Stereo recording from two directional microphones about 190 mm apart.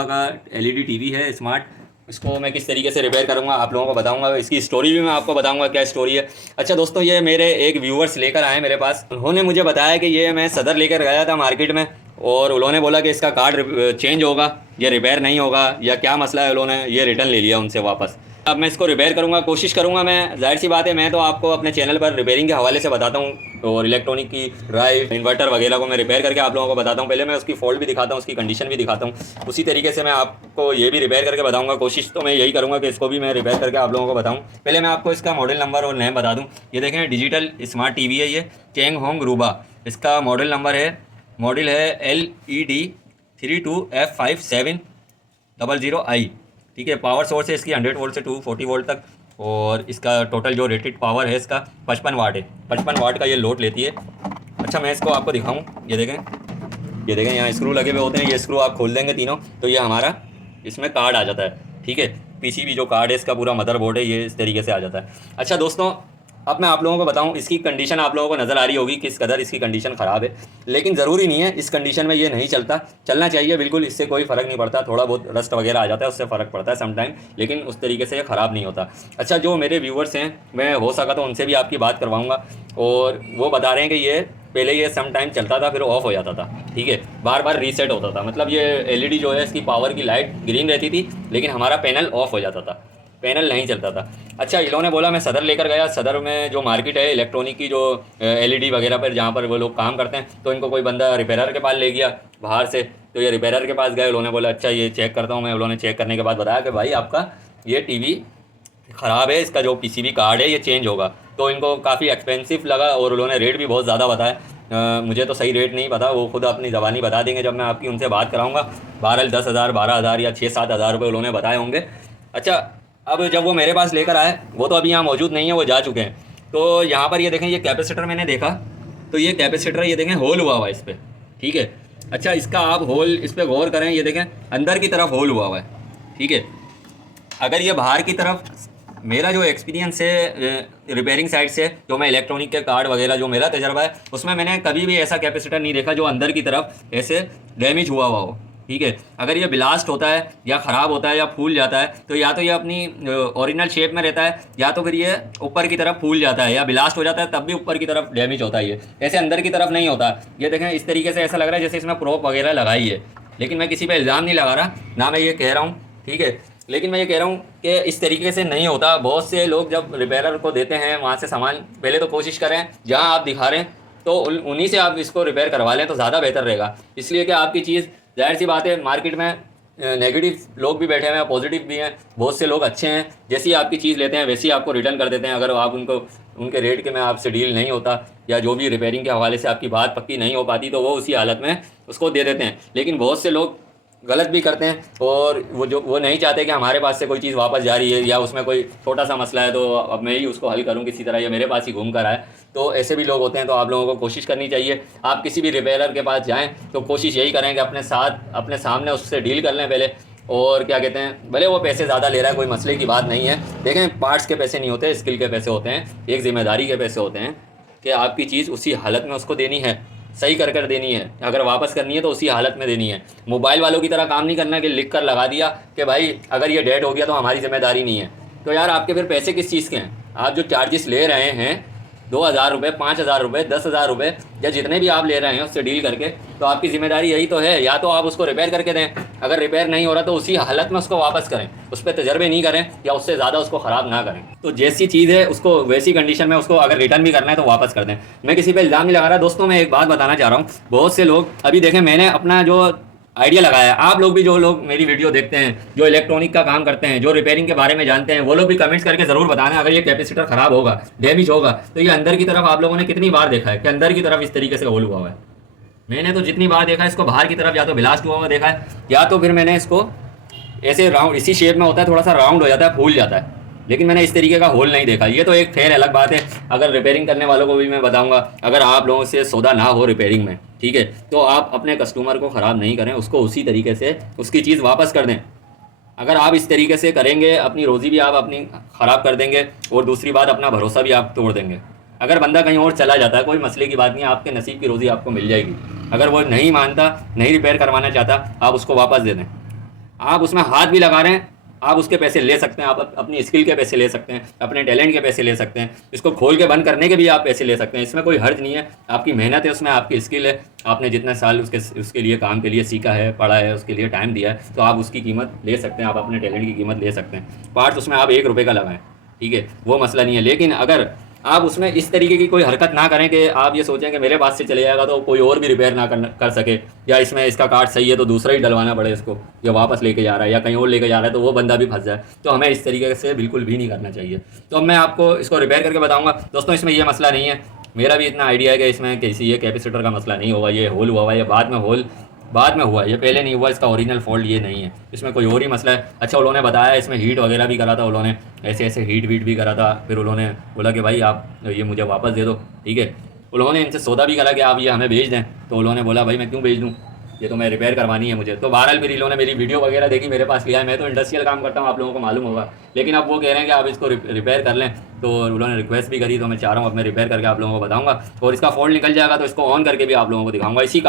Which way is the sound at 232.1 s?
10° right (ahead or behind).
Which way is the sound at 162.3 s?
Centre (ahead or behind).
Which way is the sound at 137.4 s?
Centre (ahead or behind).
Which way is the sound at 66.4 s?
15° right (ahead or behind).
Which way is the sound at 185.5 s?
5° right (ahead or behind).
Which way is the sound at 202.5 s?
15° right (ahead or behind).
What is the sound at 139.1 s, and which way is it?
Speech, 15° right (ahead or behind).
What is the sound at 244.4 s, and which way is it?
Speech, 35° right (ahead or behind).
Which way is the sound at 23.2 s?
10° right (ahead or behind).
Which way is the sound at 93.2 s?
10° right (ahead or behind).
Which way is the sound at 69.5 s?
15° right (ahead or behind).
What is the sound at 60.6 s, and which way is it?
A man's voice, 5° right (ahead or behind).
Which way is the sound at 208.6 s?
Centre (ahead or behind).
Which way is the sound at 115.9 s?
10° right (ahead or behind).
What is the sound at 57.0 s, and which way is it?
A man's voice, 15° right (ahead or behind).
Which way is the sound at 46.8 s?
5° right (ahead or behind).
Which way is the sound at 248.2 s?
30° right (ahead or behind).